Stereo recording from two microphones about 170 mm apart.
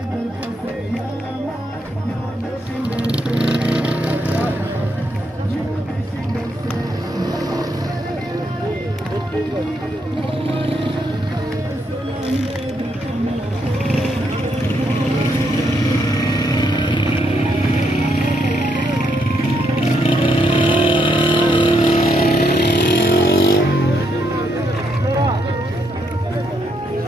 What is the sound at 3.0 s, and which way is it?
Vehicle, 5° right (ahead or behind).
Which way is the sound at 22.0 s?
60° left (ahead or behind).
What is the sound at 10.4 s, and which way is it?
Music, 35° right (ahead or behind).